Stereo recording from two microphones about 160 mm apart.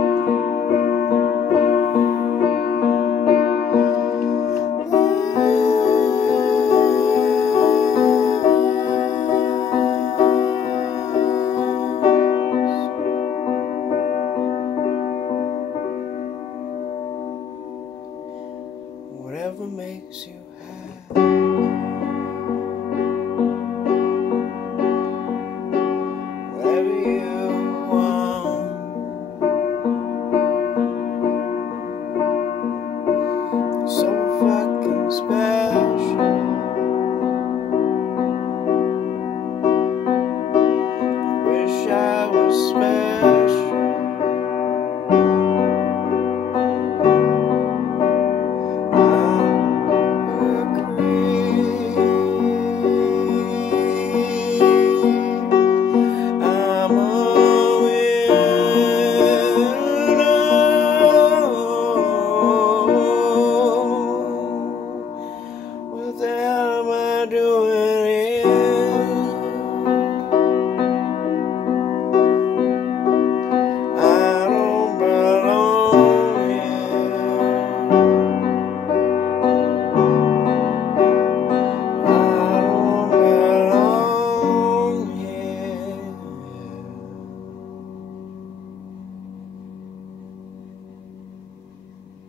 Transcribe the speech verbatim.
Whatever makes you happy, whatever you want, so fucking special. I wish I was special. Doing here, I don't belong here. I don't belong here.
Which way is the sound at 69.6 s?
40° left (ahead or behind).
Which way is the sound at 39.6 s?
30° left (ahead or behind).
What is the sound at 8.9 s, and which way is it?
Music, 45° left (ahead or behind).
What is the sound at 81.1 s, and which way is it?
Music, 55° left (ahead or behind).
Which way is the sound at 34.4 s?
5° right (ahead or behind).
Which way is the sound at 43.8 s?
45° left (ahead or behind).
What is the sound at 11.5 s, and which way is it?
Music, 45° left (ahead or behind).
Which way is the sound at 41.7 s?
Centre (ahead or behind).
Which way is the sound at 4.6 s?
20° left (ahead or behind).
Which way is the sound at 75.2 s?
5° right (ahead or behind).